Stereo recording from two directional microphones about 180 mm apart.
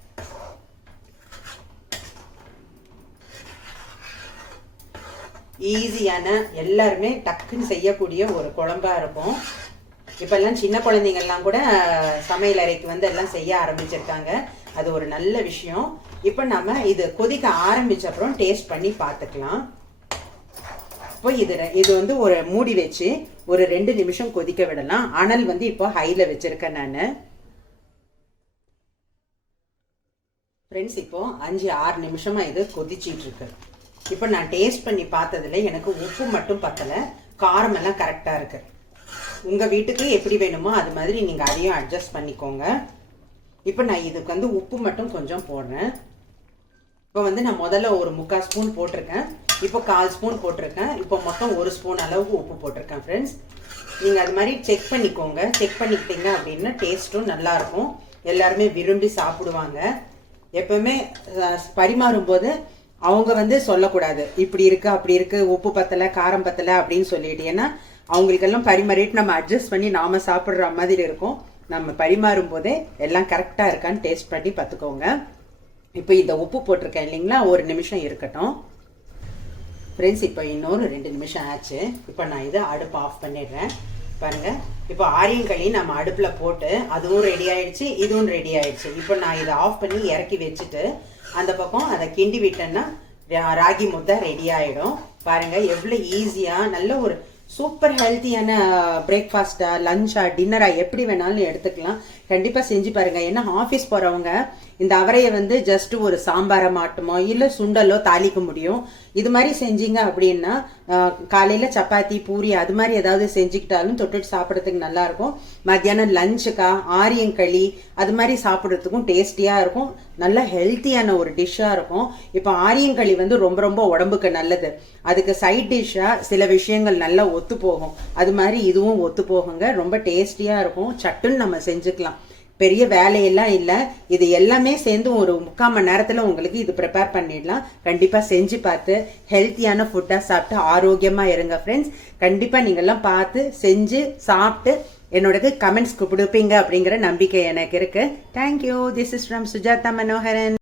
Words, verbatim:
ஈஸியான எல்லாருமே டக்குன்னு செய்யக்கூடிய ஒரு குழம்பா இருக்கும். இப்பெல்லாம் சின்ன குழந்தைங்கள்லாம் கூட சமையல் அறைக்கு வந்து எல்லாம் செய்ய ஆரம்பிச்சிருக்காங்க. அது ஒரு நல்ல விஷயம். இப்போ நம்ம இது கொதிக்க ஆரம்பிச்ச அப்புறம் டேஸ்ட் பண்ணி பார்த்துக்கலாம். இப்போ இது இது வந்து ஒரு மூடி வச்சு ஒரு ரெண்டு நிமிஷம் கொதிக்க விடலாம். அனல் வந்து இப்போ ஹைல வச்சிருக்கேன் நான். ஃப்ரெண்ட்ஸ், இப்போ அஞ்சு ஆறு நிமிஷமா இது கொதிச்சிட்டு இருக்கு. இப்போ நான் டேஸ்ட் பண்ணி பார்த்ததுல எனக்கு உப்பு மட்டும் பத்தலை, காரம் எல்லாம் கரெக்டாக இருக்கு. உங்கள் வீட்டுக்கு எப்படி வேணுமோ அது மாதிரி நீங்கள் அதையும் அட்ஜஸ்ட் பண்ணிக்கோங்க. இப்போ நான் இதுக்கு வந்து உப்பு மட்டும் கொஞ்சம் போடுறேன். இப்போ வந்து நான் முதல்ல ஒரு முக்கால் ஸ்பூன் போட்டிருக்கேன், இப்போ கால் ஸ்பூன் போட்டிருக்கேன், இப்போ மொத்தம் ஒரு ஸ்பூன் அளவுக்கு உப்பு போட்டிருக்கேன். ஃப்ரெண்ட்ஸ், நீங்கள் அது மாதிரி செக் பண்ணிக்கோங்க. செக் பண்ணிக்கிட்டீங்க அப்படின்னா டேஸ்ட்டும் நல்லாயிருக்கும், எல்லாருமே விரும்பி சாப்பிடுவாங்க. எப்பவுமே பரிமாறும் போது அவங்க வந்து சொல்லக்கூடாது இப்படி இருக்கு அப்படி இருக்கு, உப்பு பத்தலை காரம் பத்தலை அப்படின்னு சொல்லிட்டு. ஏன்னா அவங்களுக்கெல்லாம் பரிமாறிட்டு நம்ம அட்ஜஸ்ட் பண்ணி நாம சாப்பிட்ற மாதிரி இருக்கும். நம்ம பரிமாறும் போதே எல்லாம் கரெக்டா இருக்கான்னு டேஸ்ட் பண்ணி பார்த்துக்கோங்க. இப்போ இந்த உப்பு போட்டிருக்கேன் இல்லைங்களா, ஒரு நிமிஷம் இருக்கட்டும். ஃப்ரெண்ட்ஸ், இப்போ இன்னொரு ரெண்டு நிமிஷம் ஆச்சு. இப்போ நான் இதை அடுப்பு ஆஃப் பண்ணிடுறேன். பாருங்க, இப்போ ஆரியங்களி நம்ம அடுப்புல போட்டு அதுவும் ரெடி ஆயிடுச்சு, இதுவும் ரெடி ஆயிடுச்சு. இப்போ நான் இதை ஆஃப் பண்ணி இறக்கி வச்சுட்டு அந்த பக்கம் அதை கிண்டி விட்டேன்னா ராகி முட்டை ரெடி ஆயிடும். பாருங்க எவ்வளவு ஈஸியா, நல்ல ஒரு சூப்பர் ஹெல்த்தியான பிரேக்ஃபாஸ்டா லஞ்சா டின்னரா எப்படி வேணாலும் எடுத்துக்கலாம். கண்டிப்பா செஞ்சு பாருங்க. ஏன்னா ஆஃபீஸ் போறவங்க இந்த அவரையை வந்து ஜஸ்ட் ஒரு சாம்பாரை மாட்டுமோ இல்ல சுண்டலோ தாளிக்க முடியும். இது மாதிரி செஞ்சீங்க அப்படின்னா காலையில சப்பாத்தி பூரி அது மாதிரி ஏதாவது செஞ்சுக்கிட்டாலும் தொட்டுட்டு சாப்பிடறதுக்கு நல்லா இருக்கும். மத்தியானம் லஞ்சுக்கா ஆரியங்களி அது மாதிரி சாப்பிட்றதுக்கும் டேஸ்டியா இருக்கும், நல்ல ஹெல்த்தியான ஒரு டிஷ்ஷா இருக்கும். இப்போ ஆரியங்களி வந்து ரொம்ப ரொம்ப உடம்புக்கு நல்லது. அதுக்கு சைட் டிஷ்ஷா சில விஷயங்கள் நல்லா ஒத்து போகும், அது மாதிரி இதுவும் ஒத்து போகுங்க. ரொம்ப டேஸ்டியா இருக்கும், சட்டுன்னு நம்ம செஞ்சுக்கலாம், பெரிய வேலையெல்லாம் இல்லை. இது எல்லாமே சேர்ந்து ஒரு முக்கால் மணி நேரத்தில் உங்களுக்கு இது ப்ரிப்பேர் பண்ணிடலாம். கண்டிப்பாக செஞ்சு பார்த்து ஹெல்த்தியான ஃபுட்டாக சாப்பிட்டு ஆரோக்கியமாக இருங்க ஃப்ரெண்ட்ஸ். கண்டிப்பாக நீங்கள்லாம் பார்த்து செஞ்சு சாப்பிட்டு என்னோட கமெண்ட்ஸ்க்கு கொடுப்பீங்க அப்படிங்கிற நம்பிக்கை எனக்கு இருக்கு. Thank you. This is from Sujatha Manoharan.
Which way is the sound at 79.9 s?
20° left (ahead or behind).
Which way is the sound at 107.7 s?
20° left (ahead or behind).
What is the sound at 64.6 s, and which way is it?
Speech, 20° left (ahead or behind).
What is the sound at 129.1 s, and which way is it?
A woman's voice, 15° left (ahead or behind).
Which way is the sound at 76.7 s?
20° left (ahead or behind).